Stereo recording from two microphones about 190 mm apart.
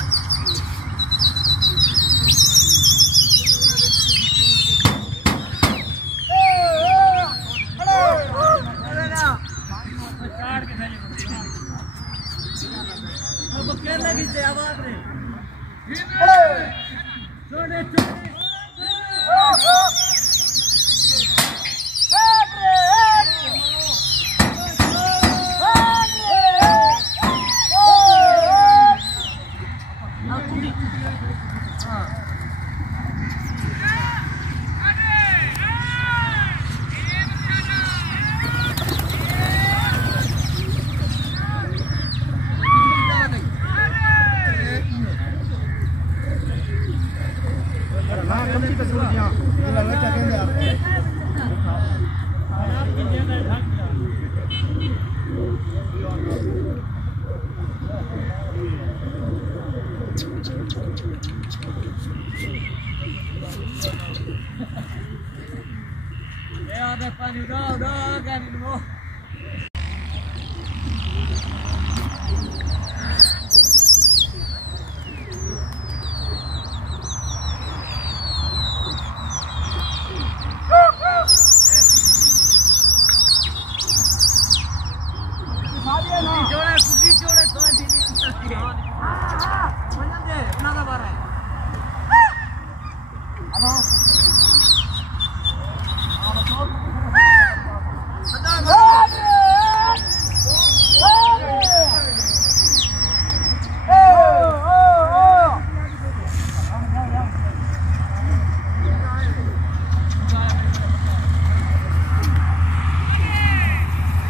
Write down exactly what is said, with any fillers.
Depan udah udah kan dulu.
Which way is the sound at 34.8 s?
25° right (ahead or behind).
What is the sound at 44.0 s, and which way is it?
Vehicle, 15° left (ahead or behind).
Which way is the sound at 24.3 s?
10° left (ahead or behind).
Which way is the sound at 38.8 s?
15° left (ahead or behind).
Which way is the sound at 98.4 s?
Centre (ahead or behind).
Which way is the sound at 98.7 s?
15° left (ahead or behind).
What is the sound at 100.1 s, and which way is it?
Owl, 10° left (ahead or behind).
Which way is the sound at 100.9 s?
15° left (ahead or behind).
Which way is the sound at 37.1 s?
65° left (ahead or behind).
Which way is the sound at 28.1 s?
15° left (ahead or behind).